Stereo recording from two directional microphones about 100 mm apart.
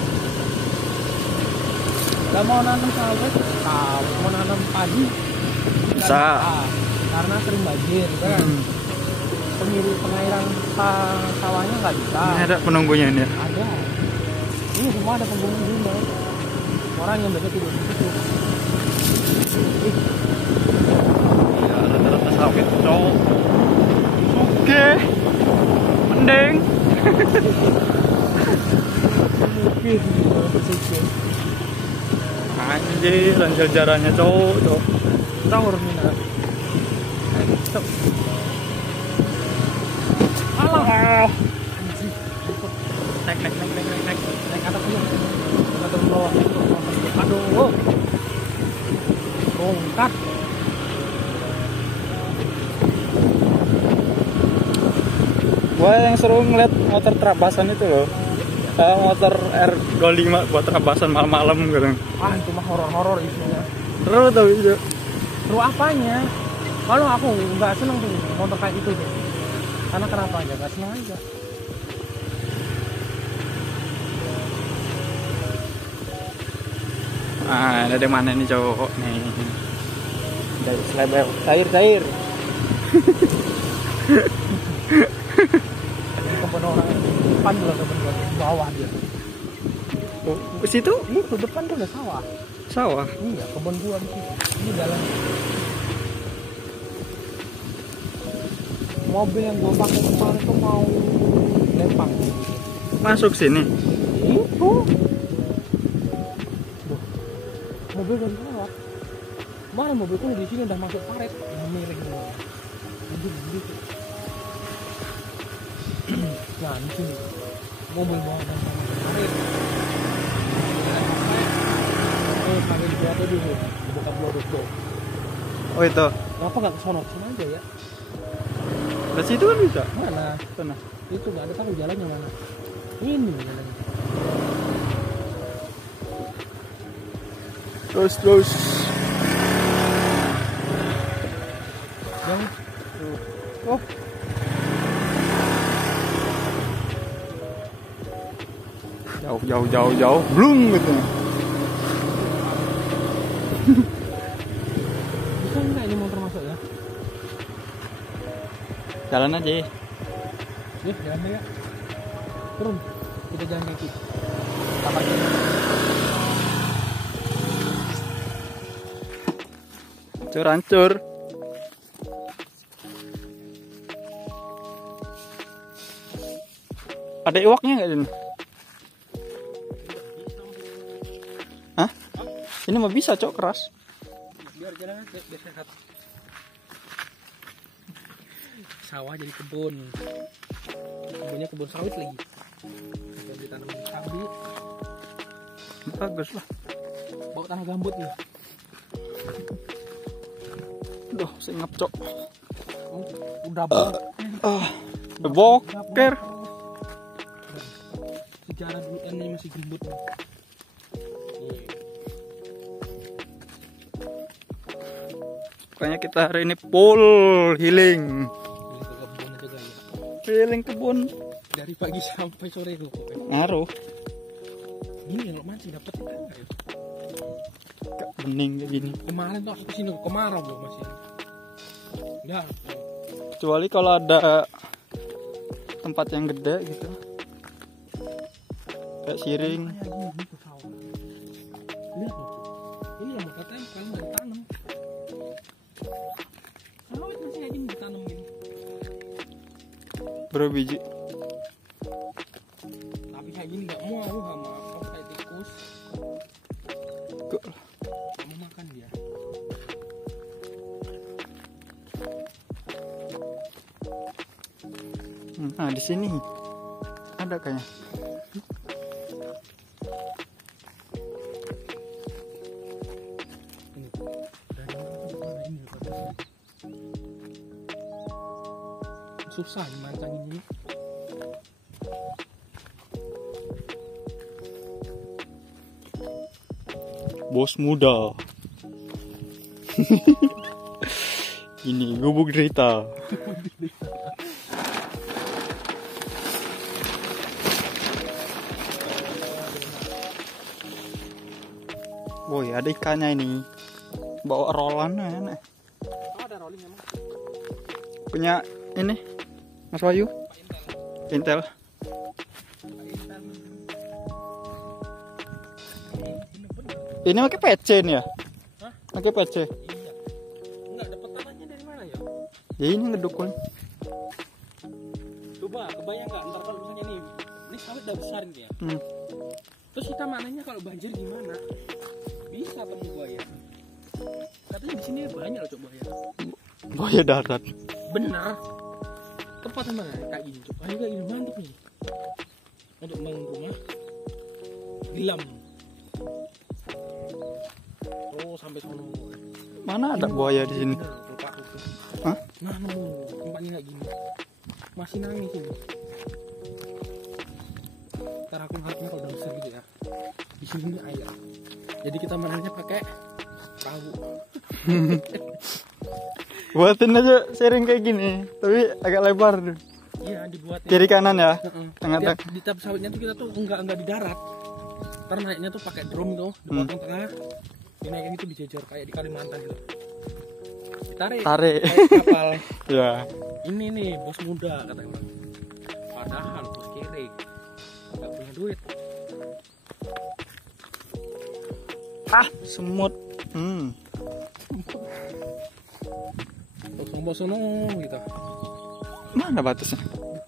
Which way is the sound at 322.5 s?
40° left (ahead or behind).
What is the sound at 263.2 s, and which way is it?
Organ, 5° right (ahead or behind).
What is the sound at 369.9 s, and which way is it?
Speech, 10° right (ahead or behind).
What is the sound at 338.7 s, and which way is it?
Music, centre (ahead or behind).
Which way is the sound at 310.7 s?
Centre (ahead or behind).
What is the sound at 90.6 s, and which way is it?
Speech, 20° left (ahead or behind).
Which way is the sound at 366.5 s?
30° left (ahead or behind).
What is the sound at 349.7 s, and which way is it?
Speech, 45° left (ahead or behind).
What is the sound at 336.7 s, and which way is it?
Speech, 50° left (ahead or behind).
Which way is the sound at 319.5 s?
5° right (ahead or behind).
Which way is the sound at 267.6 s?
Centre (ahead or behind).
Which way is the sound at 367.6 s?
50° left (ahead or behind).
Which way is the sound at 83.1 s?
40° right (ahead or behind).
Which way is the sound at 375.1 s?
Centre (ahead or behind).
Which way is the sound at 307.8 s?
35° left (ahead or behind).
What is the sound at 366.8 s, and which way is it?
Speech, 45° left (ahead or behind).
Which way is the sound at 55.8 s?
35° right (ahead or behind).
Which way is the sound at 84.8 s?
25° right (ahead or behind).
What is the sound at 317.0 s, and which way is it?
Speech, 50° left (ahead or behind).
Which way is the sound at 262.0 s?
15° right (ahead or behind).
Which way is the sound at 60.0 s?
20° right (ahead or behind).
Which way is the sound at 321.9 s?
Centre (ahead or behind).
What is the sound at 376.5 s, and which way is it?
Speech, 40° left (ahead or behind).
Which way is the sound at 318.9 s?
70° left (ahead or behind).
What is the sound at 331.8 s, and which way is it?
Music, 50° right (ahead or behind).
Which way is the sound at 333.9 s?
Centre (ahead or behind).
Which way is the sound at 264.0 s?
Centre (ahead or behind).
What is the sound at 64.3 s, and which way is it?
Speech, 35° right (ahead or behind).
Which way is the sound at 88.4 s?
Centre (ahead or behind).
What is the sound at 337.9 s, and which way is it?
Speech, 20° right (ahead or behind).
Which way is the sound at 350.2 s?
35° left (ahead or behind).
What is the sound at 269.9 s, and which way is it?
Telephone dialing, 20° right (ahead or behind).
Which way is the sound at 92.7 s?
Centre (ahead or behind).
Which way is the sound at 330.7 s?
75° left (ahead or behind).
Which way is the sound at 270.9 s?
5° right (ahead or behind).